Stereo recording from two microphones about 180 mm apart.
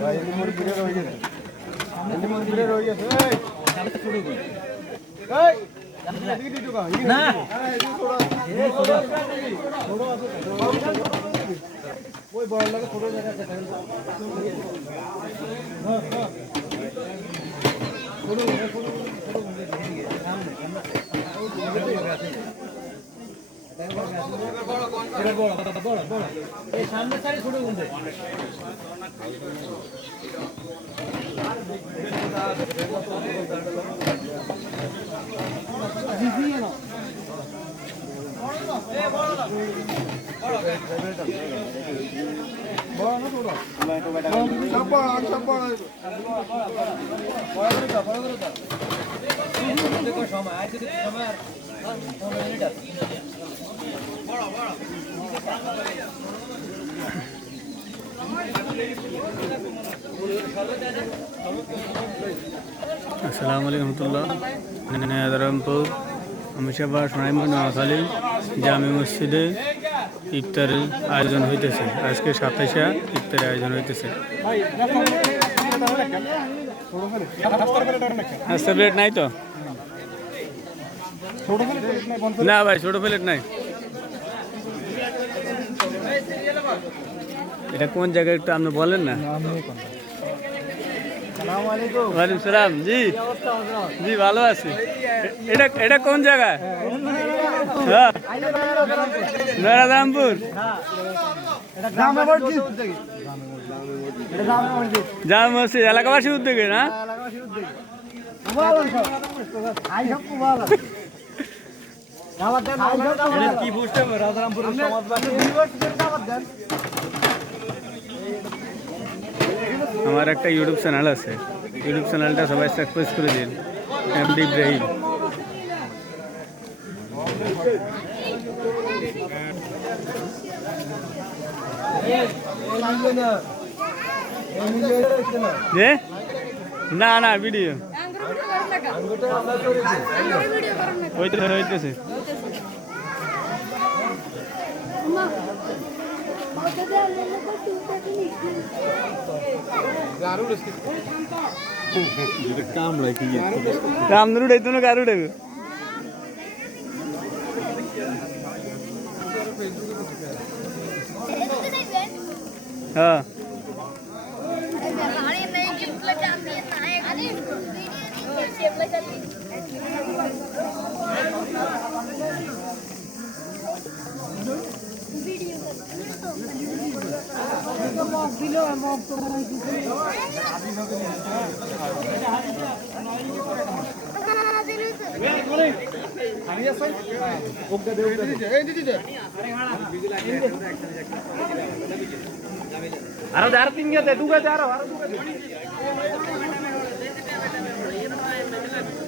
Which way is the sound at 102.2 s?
10° left (ahead or behind).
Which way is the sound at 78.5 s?
25° left (ahead or behind).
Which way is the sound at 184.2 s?
50° left (ahead or behind).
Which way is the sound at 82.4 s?
10° left (ahead or behind).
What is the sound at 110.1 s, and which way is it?
Speech, 5° left (ahead or behind).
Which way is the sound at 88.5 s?
10° left (ahead or behind).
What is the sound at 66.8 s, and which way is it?
A man's voice, 15° left (ahead or behind).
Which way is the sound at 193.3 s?
15° right (ahead or behind).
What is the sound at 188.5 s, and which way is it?
Speech, 70° left (ahead or behind).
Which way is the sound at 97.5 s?
10° left (ahead or behind).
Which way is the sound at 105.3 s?
10° left (ahead or behind).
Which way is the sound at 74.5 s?
70° left (ahead or behind).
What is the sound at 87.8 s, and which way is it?
Speech, 25° left (ahead or behind).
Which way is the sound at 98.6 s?
25° left (ahead or behind).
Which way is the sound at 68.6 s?
10° left (ahead or behind).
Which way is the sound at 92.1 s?
5° left (ahead or behind).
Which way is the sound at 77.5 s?
70° left (ahead or behind).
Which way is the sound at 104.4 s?
30° left (ahead or behind).